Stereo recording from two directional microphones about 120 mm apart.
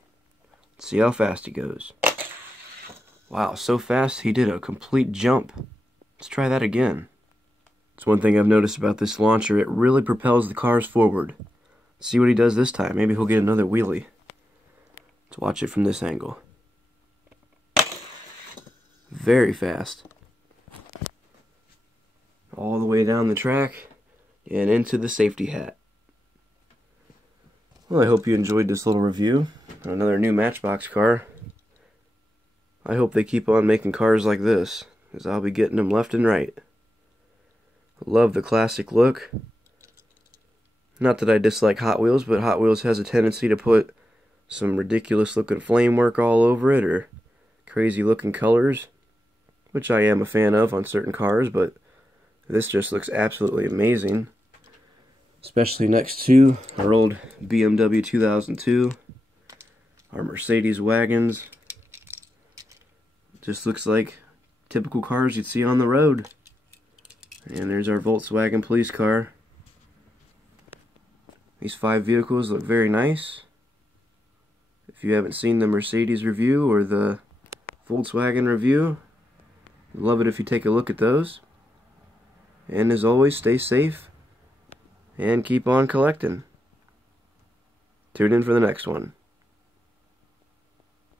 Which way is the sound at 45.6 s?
10° right (ahead or behind).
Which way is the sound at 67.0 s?
5° right (ahead or behind).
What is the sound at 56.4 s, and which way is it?
Speech, 70° right (ahead or behind).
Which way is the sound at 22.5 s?
15° right (ahead or behind).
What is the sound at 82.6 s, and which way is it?
Speech, 15° right (ahead or behind).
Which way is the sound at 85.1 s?
10° right (ahead or behind).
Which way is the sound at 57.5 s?
Centre (ahead or behind).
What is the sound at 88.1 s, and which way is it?
Speech, 15° right (ahead or behind).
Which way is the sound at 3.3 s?
Centre (ahead or behind).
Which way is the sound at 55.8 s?
90° right.